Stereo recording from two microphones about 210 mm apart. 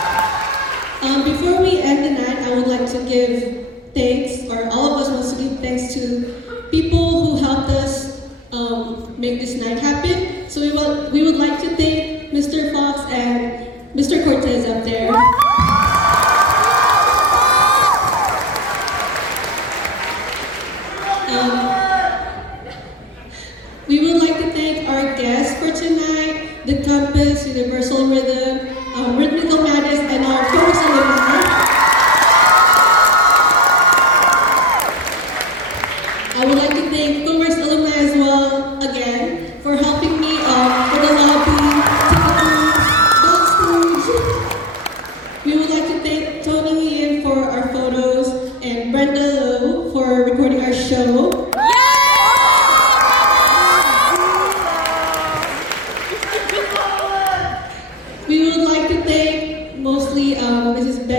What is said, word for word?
Um, before we end the night, I would like to give thanks, or all of us wants to give thanks to people who helped us um, make this night happen. So we will, we would like to thank Mister Fox and Mister Cortez up there. Um, we would like to thank our guests for tonight, The Compass, Universal Rhythm, um, Rhythmical Madness, and our Chorus alumni. I would like to thank Chorus alumni as well, again, for helping me um, for the lobby, backstage. We would like to thank Tony Ian for our photos and Brenda Lowe for recording our show. We would like to thank mostly um, Missus Beth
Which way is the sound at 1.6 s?
30° right (ahead or behind).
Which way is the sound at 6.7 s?
30° right (ahead or behind).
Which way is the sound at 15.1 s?
10° right (ahead or behind).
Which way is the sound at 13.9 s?
30° right (ahead or behind).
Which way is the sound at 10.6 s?
30° right (ahead or behind).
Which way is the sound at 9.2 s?
30° right (ahead or behind).